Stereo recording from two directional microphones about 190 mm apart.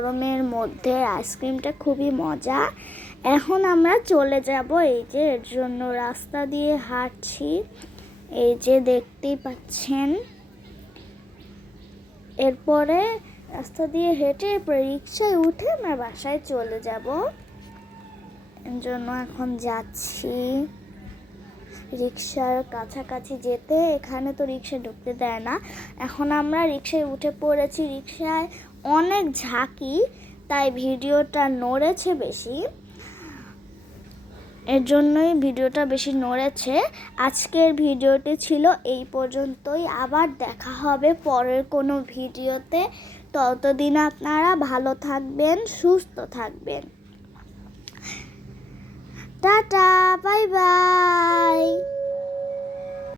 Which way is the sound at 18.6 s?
10° left (ahead or behind).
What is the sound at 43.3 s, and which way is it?
A woman's voice, 5° left (ahead or behind).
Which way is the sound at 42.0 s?
15° left (ahead or behind).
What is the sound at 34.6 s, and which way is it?
A woman's voice, centre (ahead or behind).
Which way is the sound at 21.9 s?
15° left (ahead or behind).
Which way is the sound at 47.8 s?
5° left (ahead or behind).